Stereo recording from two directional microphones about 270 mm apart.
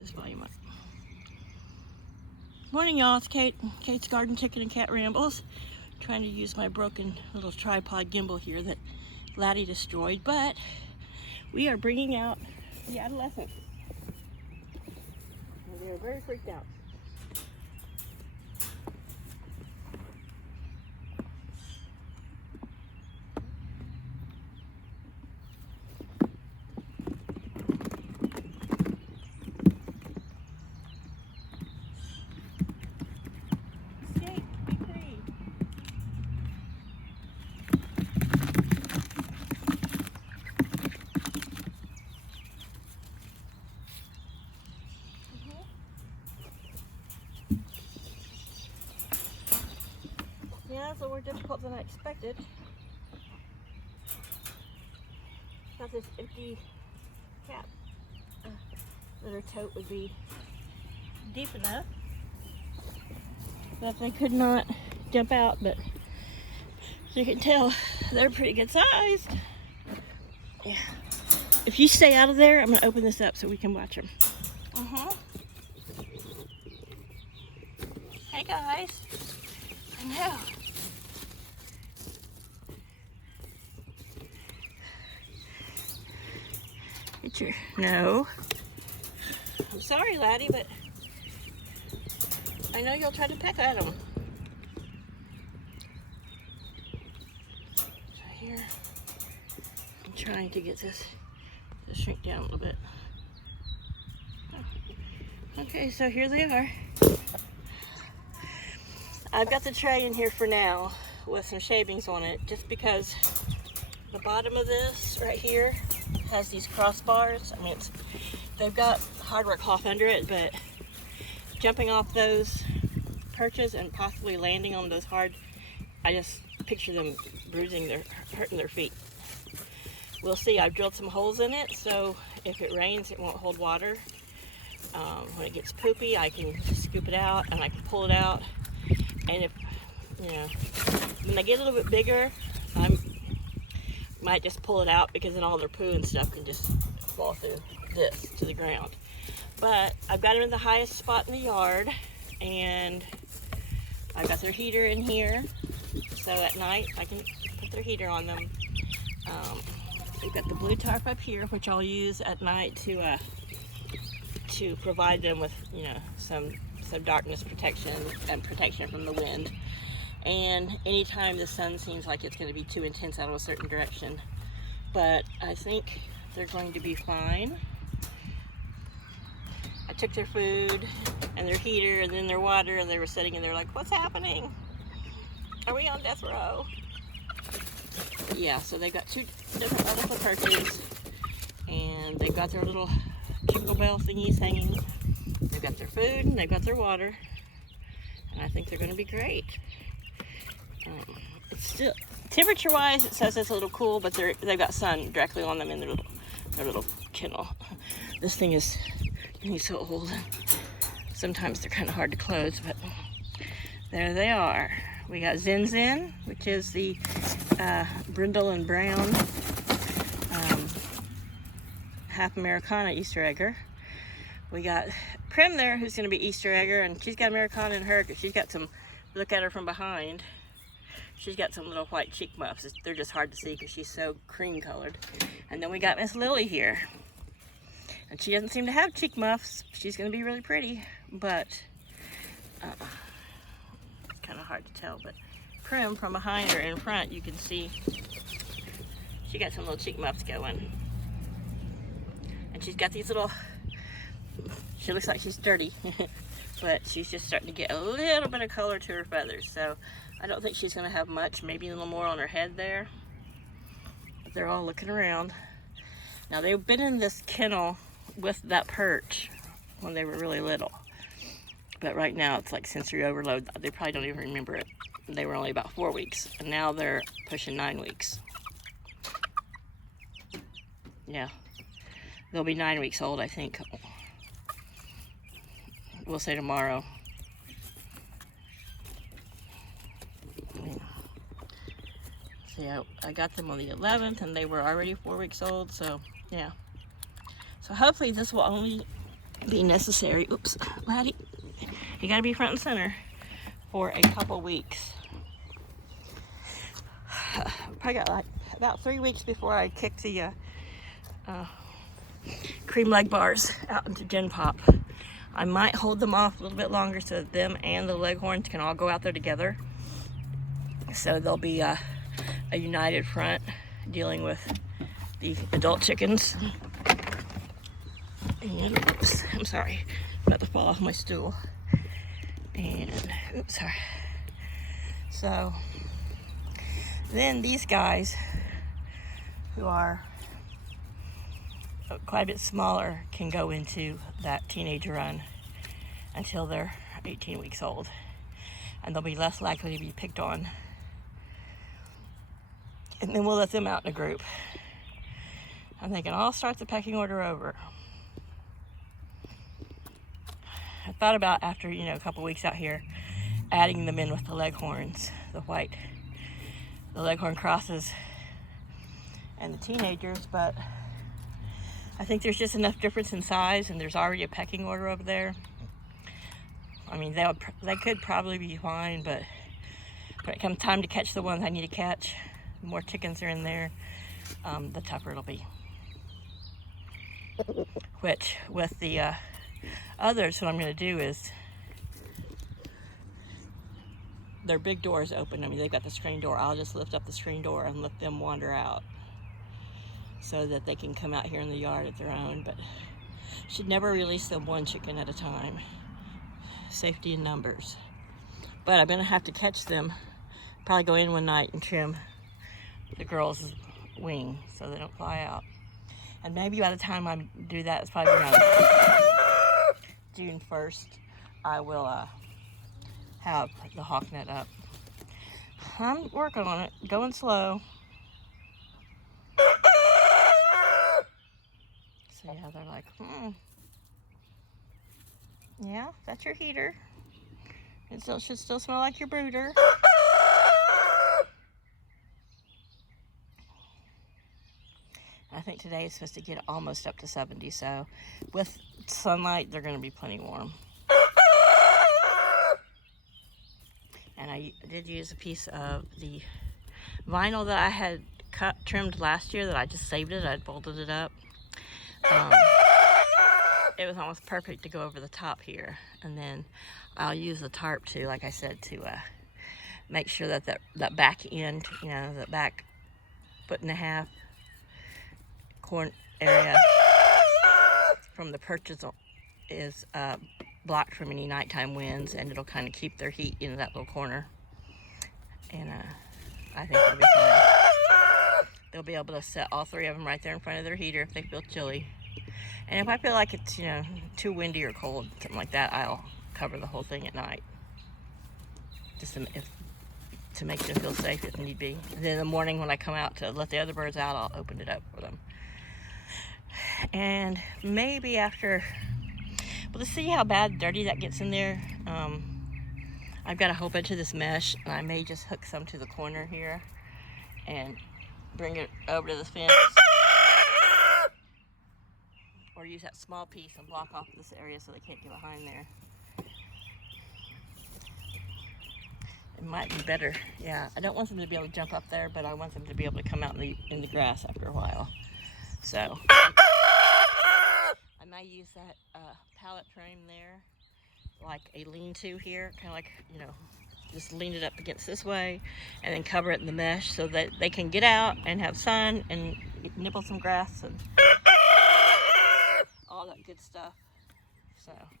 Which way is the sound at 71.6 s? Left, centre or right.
Right.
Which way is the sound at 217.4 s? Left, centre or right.
Centre.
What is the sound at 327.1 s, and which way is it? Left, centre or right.
Keys jangling, centre.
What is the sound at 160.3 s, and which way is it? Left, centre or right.
Speech, right.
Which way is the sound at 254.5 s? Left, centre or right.
Centre.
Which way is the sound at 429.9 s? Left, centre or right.
Centre.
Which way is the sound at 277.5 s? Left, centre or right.
Centre.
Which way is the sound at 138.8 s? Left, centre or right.
Centre.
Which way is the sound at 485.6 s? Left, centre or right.
Centre.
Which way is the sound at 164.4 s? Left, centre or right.
Right.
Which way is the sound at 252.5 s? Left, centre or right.
Centre.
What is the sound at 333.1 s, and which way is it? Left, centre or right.
Speech, centre.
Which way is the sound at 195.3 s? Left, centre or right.
Centre.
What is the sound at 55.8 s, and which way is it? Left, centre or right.
Speech, centre.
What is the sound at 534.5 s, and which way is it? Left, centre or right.
Crowing, centre.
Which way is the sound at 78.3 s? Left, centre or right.
Centre.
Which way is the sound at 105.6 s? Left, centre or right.
Right.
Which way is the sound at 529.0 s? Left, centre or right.
Centre.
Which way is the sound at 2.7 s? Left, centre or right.
Centre.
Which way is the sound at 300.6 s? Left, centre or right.
Centre.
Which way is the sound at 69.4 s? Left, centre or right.
Right.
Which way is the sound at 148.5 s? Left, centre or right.
Right.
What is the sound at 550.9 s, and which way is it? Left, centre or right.
Chicken, left.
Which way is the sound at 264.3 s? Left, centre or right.
Centre.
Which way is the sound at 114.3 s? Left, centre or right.
Right.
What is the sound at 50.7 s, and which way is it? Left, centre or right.
Speech, centre.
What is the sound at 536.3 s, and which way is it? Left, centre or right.
Chicken, centre.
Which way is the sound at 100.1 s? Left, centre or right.
Right.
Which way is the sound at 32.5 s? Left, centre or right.
Centre.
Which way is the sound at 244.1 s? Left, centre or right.
Centre.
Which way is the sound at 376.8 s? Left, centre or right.
Centre.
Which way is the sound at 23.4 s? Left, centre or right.
Centre.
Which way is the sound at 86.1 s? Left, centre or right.
Centre.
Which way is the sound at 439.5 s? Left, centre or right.
Centre.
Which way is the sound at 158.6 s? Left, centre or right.
Centre.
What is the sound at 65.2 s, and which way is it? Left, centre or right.
Speech, right.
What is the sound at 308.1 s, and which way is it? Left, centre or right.
Speech, right.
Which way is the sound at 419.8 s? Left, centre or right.
Centre.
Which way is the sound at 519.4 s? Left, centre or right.
Right.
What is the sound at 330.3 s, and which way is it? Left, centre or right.
Speech, right.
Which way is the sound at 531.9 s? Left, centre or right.
Centre.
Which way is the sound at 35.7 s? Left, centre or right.
Centre.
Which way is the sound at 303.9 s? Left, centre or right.
Centre.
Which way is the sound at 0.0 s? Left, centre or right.
Centre.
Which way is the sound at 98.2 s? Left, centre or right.
Centre.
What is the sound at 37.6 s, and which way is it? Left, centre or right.
Rowboat, centre.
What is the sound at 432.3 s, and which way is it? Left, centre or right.
Speech, centre.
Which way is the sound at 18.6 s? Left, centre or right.
Centre.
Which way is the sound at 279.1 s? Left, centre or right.
Centre.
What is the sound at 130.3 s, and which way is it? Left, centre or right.
Speech, right.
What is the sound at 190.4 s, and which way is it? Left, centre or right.
Speech, centre.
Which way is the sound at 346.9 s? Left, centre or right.
Centre.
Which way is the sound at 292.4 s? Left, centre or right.
Centre.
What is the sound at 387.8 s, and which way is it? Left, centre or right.
Speech, centre.